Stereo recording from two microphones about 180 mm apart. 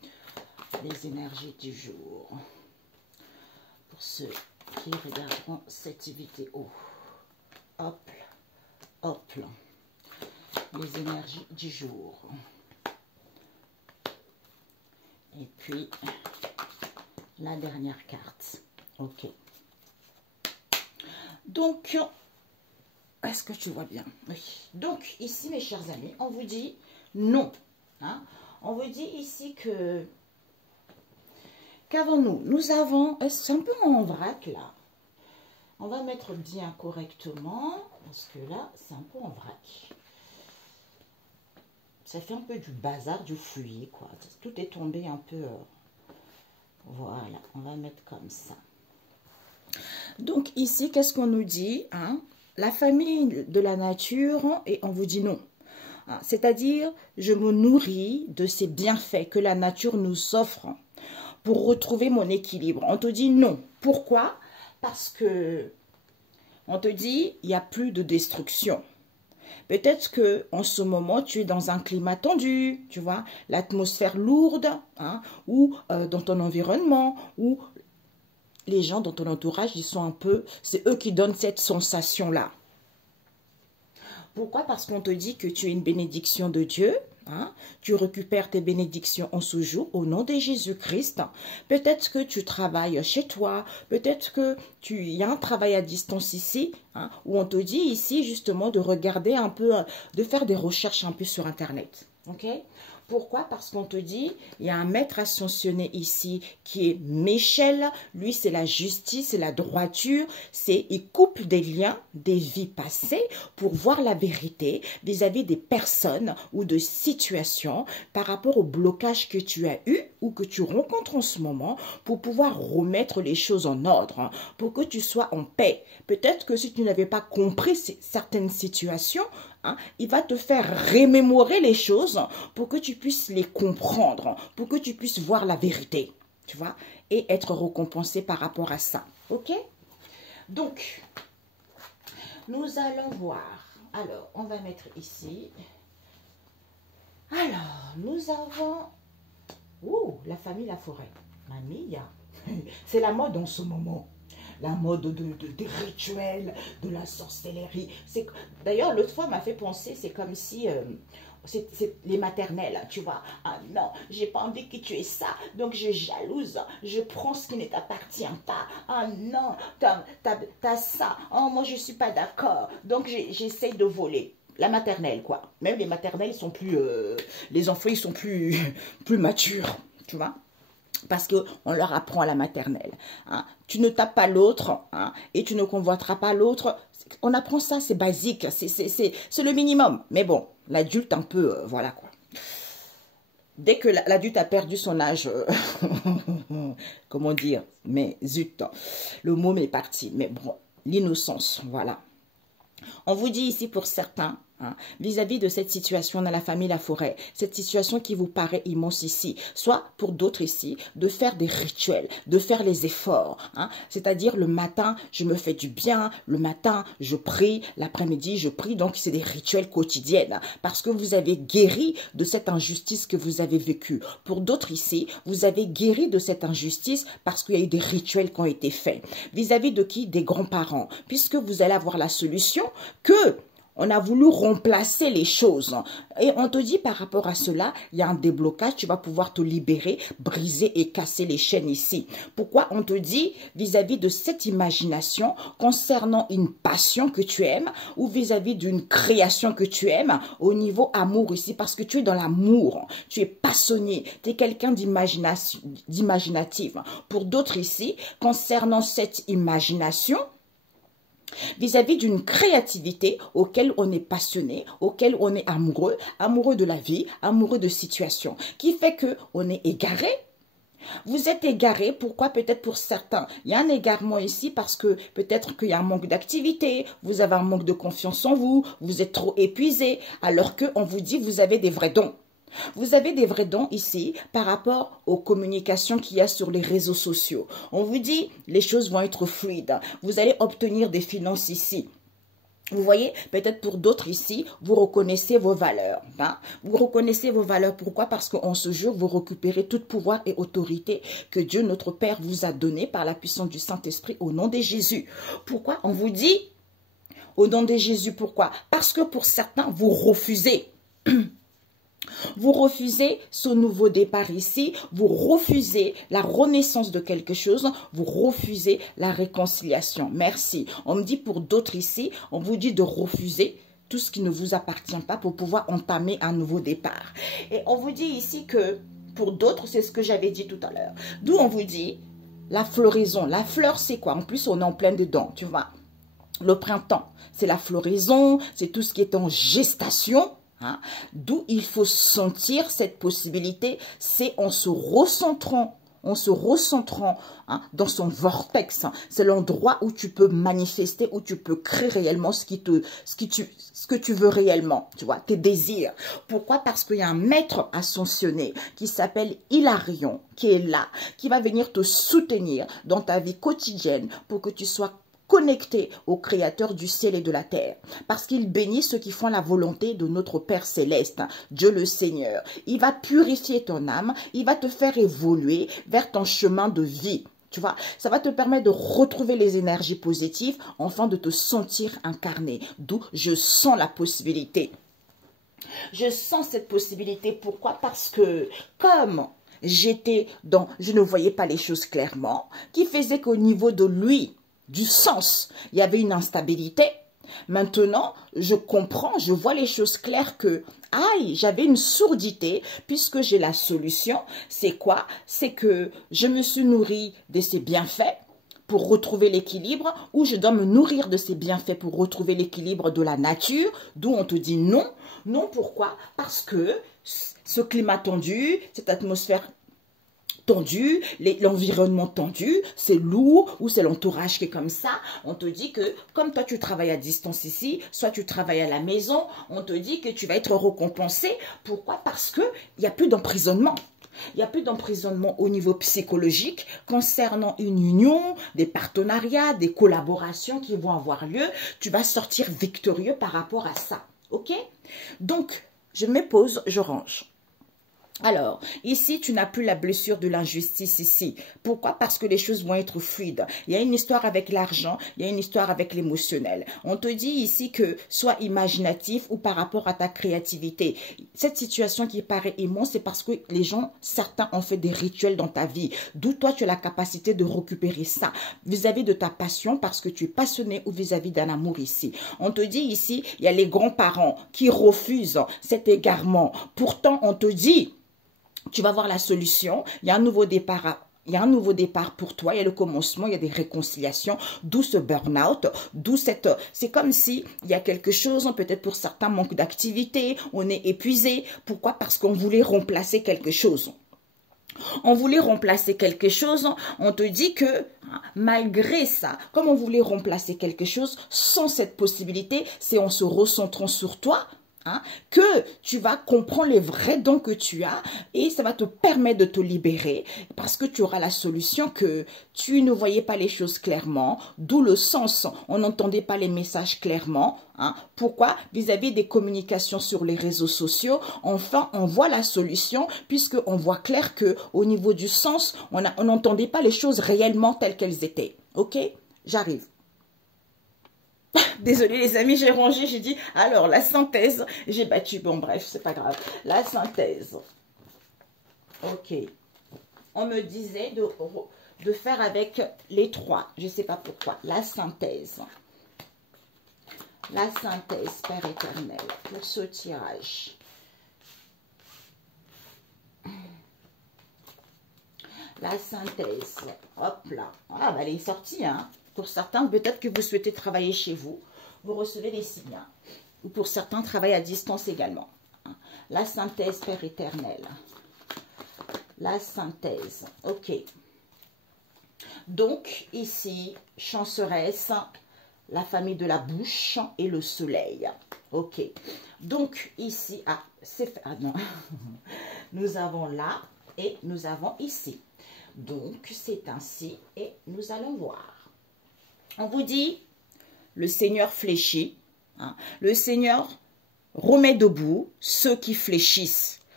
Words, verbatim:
les énergies du jour pour ceux qui regarderont cette vidéo. Hop, hop là. Les énergies du jour. Et puis, la dernière carte. Ok. Donc, est-ce que tu vois bien? Oui. Donc, ici, mes chers amis, on vous dit non. Hein? On vous dit ici que... Qu'avons-nous? Nous avons... C'est un peu en vrac, là. On va mettre bien correctement, parce que là, c'est un peu en vrac. Ça fait un peu du bazar, du fouillis, quoi. Tout est tombé un peu... Euh, voilà, on va mettre comme ça. Donc, ici, qu'est-ce qu'on nous dit, hein? La famille de la nature, et on vous dit non. Hein? C'est-à-dire, je me nourris de ces bienfaits que la nature nous offre pour retrouver mon équilibre. On te dit non. Pourquoi? Parce que on te dit, il n'y a plus de destruction. Peut-être que en ce moment, tu es dans un climat tendu, tu vois, l'atmosphère lourde, hein, ou euh, dans ton environnement, ou les gens dans ton entourage, ils sont un peu, c'est eux qui donnent cette sensation-là. Pourquoi? Parce qu'on te dit que tu es une bénédiction de Dieu. Hein? Tu récupères tes bénédictions en ce jour au nom de Jésus-Christ. Peut-être que tu travailles chez toi, peut-être que tu y a un travail à distance ici, hein, où on te dit ici justement de regarder un peu, de faire des recherches un peu sur Internet. Ok? Pourquoi? Parce qu'on te dit, il y a un maître ascensionné ici qui est Michel. Lui, c'est la justice, c'est la droiture. C'est, il coupe des liens des vies passées pour voir la vérité vis-à-vis des personnes ou de situations par rapport au blocage que tu as eu ou que tu rencontres en ce moment pour pouvoir remettre les choses en ordre, pour que tu sois en paix. Peut-être que si tu n'avais pas compris certaines situations, Hein, il va te faire remémorer les choses pour que tu puisses les comprendre, pour que tu puisses voir la vérité, tu vois, et être récompensé par rapport à ça, ok? Donc, nous allons voir. Alors, on va mettre ici. Alors, nous avons... Oh, la famille, la forêt. Mamie, c'est la mode en ce moment. La mode de, de, des rituels, de la sorcellerie. D'ailleurs, l'autre fois m'a fait penser, c'est comme si, euh, C'est les maternelles, tu vois. Ah non, j'ai pas envie que tu aies ça, donc je jalouse, je prends ce qui ne t'appartient pas. Ah non, t'as t'as ça, oh moi je suis pas d'accord, donc j'essaye de voler. La maternelle, quoi. Même les maternelles sont plus... Euh, les enfants, ils sont plus, plus matures, tu vois. Parce qu'on leur apprend à la maternelle. Hein. Tu ne tapes pas l'autre, hein, et tu ne convoiteras pas l'autre. On apprend ça, c'est basique, c'est le minimum. Mais bon, l'adulte un peu, euh, voilà quoi. Dès que l'adulte a perdu son âge, euh, comment dire, mais zut, le mot m'est parti. Mais bon, l'innocence, voilà. On vous dit ici pour certains, vis-à-vis hein, de cette situation dans la famille La Forêt, cette situation qui vous paraît immense ici, soit pour d'autres ici, de faire des rituels, de faire les efforts, hein, c'est-à-dire le matin, je me fais du bien, le matin, je prie, l'après-midi, je prie, donc c'est des rituels quotidiens, hein, parce que vous avez guéri de cette injustice que vous avez vécue. Pour d'autres ici, vous avez guéri de cette injustice parce qu'il y a eu des rituels qui ont été faits. Vis-à-vis de qui? Des grands-parents, puisque vous allez avoir la solution que on a voulu remplacer les choses. Et on te dit par rapport à cela, il y a un déblocage, tu vas pouvoir te libérer, briser et casser les chaînes ici. Pourquoi on te dit vis-à-vis de cette imagination concernant une passion que tu aimes ou vis-à-vis d'une création que tu aimes au niveau amour ici, parce que tu es dans l'amour, tu es passionné, tu es quelqu'un d'imaginatif. Pour d'autres ici, concernant cette imagination, vis-à-vis d'une créativité auquel on est passionné, auquel on est amoureux, amoureux de la vie, amoureux de situation, qui fait qu'on est égaré. Vous êtes égaré, pourquoi? Peut-être pour certains. Il y a un égarement ici parce que peut-être qu'il y a un manque d'activité, vous avez un manque de confiance en vous, vous êtes trop épuisé, alors qu'on vous dit vous avez des vrais dons. Vous avez des vrais dons ici par rapport aux communications qu'il y a sur les réseaux sociaux. On vous dit les choses vont être fluides. Vous allez obtenir des finances ici. Vous voyez, peut-être pour d'autres ici, vous reconnaissez vos valeurs. Hein? Vous reconnaissez vos valeurs. Pourquoi? Parce qu'en ce jour, vous récupérez tout pouvoir et autorité que Dieu, notre Père, vous a donné par la puissance du Saint-Esprit au nom de Jésus. Pourquoi? On vous dit... Au nom de Jésus, pourquoi? Parce que pour certains, vous refusez. Vous refusez ce nouveau départ ici, vous refusez la renaissance de quelque chose, vous refusez la réconciliation. Merci. On me dit pour d'autres ici, on vous dit de refuser tout ce qui ne vous appartient pas pour pouvoir entamer un nouveau départ. Et on vous dit ici que pour d'autres, c'est ce que j'avais dit tout à l'heure. D'où on vous dit la floraison. La fleur, c'est quoi? En plus, on est en plein dedans, tu vois. Le printemps, c'est la floraison, c'est tout ce qui est en gestation. Hein? D'où il faut sentir cette possibilité, c'est en se recentrant, en se recentrant hein, dans son vortex. C'est l'endroit où tu peux manifester, où tu peux créer réellement ce, qui te, ce, qui tu, ce que tu veux réellement, tu vois, tes désirs. Pourquoi? Parce qu'il y a un maître ascensionné qui s'appelle Hilarion, qui est là, qui va venir te soutenir dans ta vie quotidienne pour que tu sois connecté au Créateur du ciel et de la terre. Parce qu'il bénit ceux qui font la volonté de notre Père Céleste, Dieu le Seigneur. Il va purifier ton âme, il va te faire évoluer vers ton chemin de vie. Tu vois, ça va te permettre de retrouver les énergies positives, enfin de te sentir incarné. D'où je sens la possibilité. Je sens cette possibilité. Pourquoi? Parce que comme j'étais dans, je ne voyais pas les choses clairement, qui faisait qu'au niveau de lui, du sens, il y avait une instabilité. Maintenant, je comprends, je vois les choses claires que, aïe, j'avais une sourdité, puisque j'ai la solution. C'est quoi? C'est que je me suis nourrie de ces bienfaits pour retrouver l'équilibre, ou je dois me nourrir de ces bienfaits pour retrouver l'équilibre de la nature, d'où on te dit non. Non, pourquoi? Parce que ce climat tendu, cette atmosphère tendu, l'environnement tendu, c'est lourd ou c'est l'entourage qui est comme ça. On te dit que comme toi tu travailles à distance ici, soit tu travailles à la maison, on te dit que tu vas être récompensé. Pourquoi? Parce qu'il n'y a plus d'emprisonnement. Il n'y a plus d'emprisonnement au niveau psychologique concernant une union, des partenariats, des collaborations qui vont avoir lieu. Tu vas sortir victorieux par rapport à ça. Ok? Donc, je me pose, je range. Alors, ici, tu n'as plus la blessure de l'injustice ici. Pourquoi? Parce que les choses vont être fluides. Il y a une histoire avec l'argent, il y a une histoire avec l'émotionnel. On te dit ici que sois imaginatif ou par rapport à ta créativité. Cette situation qui paraît immense, c'est parce que les gens, certains ont fait des rituels dans ta vie. D'où toi, tu as la capacité de récupérer ça vis-à-vis de ta passion parce que tu es passionné ou vis-à-vis d'un amour ici. On te dit ici, il y a les grands-parents qui refusent cet égarement. Pourtant, on te dit... Tu vas voir la solution, il y a un nouveau départ à Il y a un nouveau départ pour toi, il y a le commencement, il y a des réconciliations, d'où ce burn-out, d'où cette... C'est comme si il y a quelque chose, peut-être pour certains, manque d'activité, on est épuisé. Pourquoi? Parce qu'on voulait remplacer quelque chose. On voulait remplacer quelque chose, on te dit que malgré ça, comme on voulait remplacer quelque chose, sans cette possibilité, c'est en se recentrant sur toi, Hein, que tu vas comprendre les vrais dons que tu as et ça va te permettre de te libérer parce que tu auras la solution que tu ne voyais pas les choses clairement, d'où le sens, on n'entendait pas les messages clairement. Hein. Pourquoi? Vis-à-vis des communications sur les réseaux sociaux, enfin on voit la solution puisque on voit clair que au niveau du sens, on n'entendait pas les choses réellement telles qu'elles étaient. Ok? J'arrive. Désolée les amis, j'ai rangé, j'ai dit, alors la synthèse, j'ai battu, bon bref, c'est pas grave, la synthèse. Ok, on me disait de, de faire avec les trois, je sais pas pourquoi, la synthèse. La synthèse, Père éternel, pour ce tirage. La synthèse, hop là, ah bah elle est sortie hein. Pour certains, peut-être que vous souhaitez travailler chez vous, vous recevez les signes. Ou pour certains, travailler à distance également. La synthèse, Père éternel. La synthèse, ok. Donc, ici, chanceresse, la famille de la bouche et le soleil. Ok. Donc, ici, ah, c'est ah non. Nous avons là et nous avons ici. Donc, c'est ainsi et nous allons voir. On vous dit, le Seigneur fléchit, hein, le Seigneur remet debout ceux qui fléchissent.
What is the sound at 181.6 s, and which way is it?
Speech, 25° left (ahead or behind).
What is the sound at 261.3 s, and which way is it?
Speech, 35° left (ahead or behind).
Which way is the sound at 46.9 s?
40° left (ahead or behind).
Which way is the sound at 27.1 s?
75° left (ahead or behind).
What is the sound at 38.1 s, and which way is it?
Speech, 40° left (ahead or behind).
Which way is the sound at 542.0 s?
75° left (ahead or behind).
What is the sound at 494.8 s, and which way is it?
A woman's voice, 45° left (ahead or behind).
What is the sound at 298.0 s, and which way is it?
Speech, 35° left (ahead or behind).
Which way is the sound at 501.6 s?
30° left (ahead or behind).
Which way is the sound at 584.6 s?
65° left (ahead or behind).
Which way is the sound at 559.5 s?
85° left.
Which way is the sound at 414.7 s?
65° left (ahead or behind).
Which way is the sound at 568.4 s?
25° left (ahead or behind).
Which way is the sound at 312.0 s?
60° left (ahead or behind).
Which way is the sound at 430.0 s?
80° left.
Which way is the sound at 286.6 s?
40° left (ahead or behind).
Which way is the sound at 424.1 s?
55° left (ahead or behind).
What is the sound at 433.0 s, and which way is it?
Speech, 30° left (ahead or behind).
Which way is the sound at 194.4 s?
25° left (ahead or behind).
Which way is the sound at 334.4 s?
30° left (ahead or behind).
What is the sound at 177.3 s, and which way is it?
Speech, 80° left.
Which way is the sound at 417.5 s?
45° left (ahead or behind).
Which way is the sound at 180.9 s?
55° left (ahead or behind).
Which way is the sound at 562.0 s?
45° left (ahead or behind).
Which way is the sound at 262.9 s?
30° left (ahead or behind).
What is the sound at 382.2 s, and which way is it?
Speech, 30° left (ahead or behind).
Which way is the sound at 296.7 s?
65° left (ahead or behind).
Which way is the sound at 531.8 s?
65° left (ahead or behind).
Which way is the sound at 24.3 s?
60° left (ahead or behind).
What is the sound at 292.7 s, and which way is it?
Speech, 50° left (ahead or behind).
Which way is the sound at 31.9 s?
70° left (ahead or behind).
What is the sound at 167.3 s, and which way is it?
Speech, 40° left (ahead or behind).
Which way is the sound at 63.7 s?
65° left (ahead or behind).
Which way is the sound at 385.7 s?
45° left (ahead or behind).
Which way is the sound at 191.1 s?
30° left (ahead or behind).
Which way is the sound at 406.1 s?
30° left (ahead or behind).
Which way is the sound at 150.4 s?
40° left (ahead or behind).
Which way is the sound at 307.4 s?
35° left (ahead or behind).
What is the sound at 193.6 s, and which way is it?
Speech, 80° left.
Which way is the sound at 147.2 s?
65° left (ahead or behind).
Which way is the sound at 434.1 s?
80° left.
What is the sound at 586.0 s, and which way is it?
Speech, 55° left (ahead or behind).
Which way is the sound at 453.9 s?
45° left (ahead or behind).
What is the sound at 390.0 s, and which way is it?
Speech, 35° left (ahead or behind).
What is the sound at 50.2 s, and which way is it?
A woman's voice, 30° left (ahead or behind).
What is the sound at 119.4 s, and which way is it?
Speech, 45° left (ahead or behind).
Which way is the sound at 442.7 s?
75° left (ahead or behind).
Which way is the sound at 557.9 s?
50° left (ahead or behind).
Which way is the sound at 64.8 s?
50° left (ahead or behind).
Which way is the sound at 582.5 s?
50° left (ahead or behind).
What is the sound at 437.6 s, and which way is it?
Speech, 35° left (ahead or behind).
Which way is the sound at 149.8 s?
50° left (ahead or behind).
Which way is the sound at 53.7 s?
35° left (ahead or behind).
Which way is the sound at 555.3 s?
60° left (ahead or behind).